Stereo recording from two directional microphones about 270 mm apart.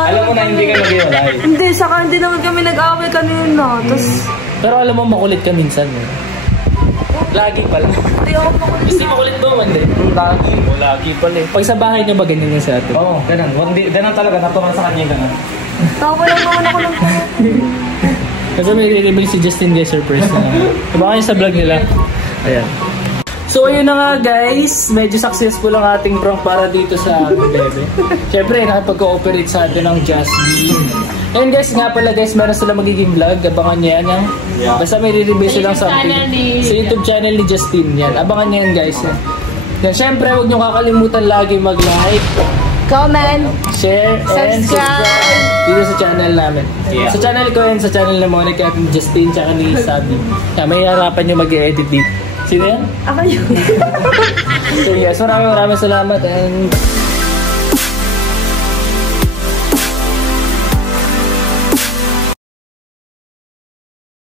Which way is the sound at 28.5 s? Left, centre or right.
Centre.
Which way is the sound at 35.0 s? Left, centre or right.
Centre.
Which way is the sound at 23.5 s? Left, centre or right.
Centre.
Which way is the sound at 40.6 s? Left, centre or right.
Centre.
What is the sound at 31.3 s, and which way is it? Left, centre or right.
A woman's voice, centre.